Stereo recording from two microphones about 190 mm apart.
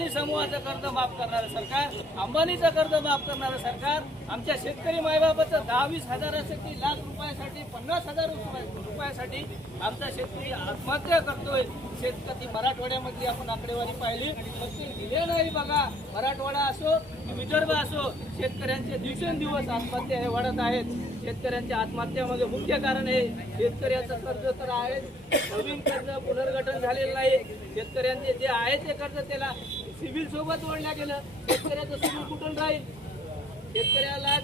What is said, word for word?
समूहाचं कर्ज माफ करणारं सरकार, अंबानीचं कर्ज माफ करणारं सरकार, आमच्या शेतकरी मायबापाचं दहा वीस हजारासाठी लाख रुपयासाठी पन्नास हजार रुपयासाठी आमचा शेतकरी आत्महत्या करतोय. शेतकरी मराठवाड्यामधली आपण आकडेवारी पाहिली तर ते दिले नाही बघा. मराठवाडा असो की विदर्भ असो, शेतकऱ्यांचे दिवसेंदिवस आत्महत्या हे वाढत आहेत. शेतकऱ्यांच्या आत्महत्यामध्ये मुख्य कारण आहे शेतकऱ्याचं कर्ज तर आहे, नवीन कर्ज पुनर्गठन झालेलं नाही. शेतकऱ्यांचे जे आहे ते कर्ज त्याला सिव्हिल सोबत जोडल्या गेलं. शेतकऱ्याचं सिव्हिल कुठून राहील? शेतकऱ्याला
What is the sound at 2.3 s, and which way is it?
Speech, 5° right (ahead or behind).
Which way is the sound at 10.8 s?
15° left (ahead or behind).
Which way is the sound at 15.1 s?
20° left (ahead or behind).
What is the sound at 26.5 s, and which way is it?
Speech, 5° right (ahead or behind).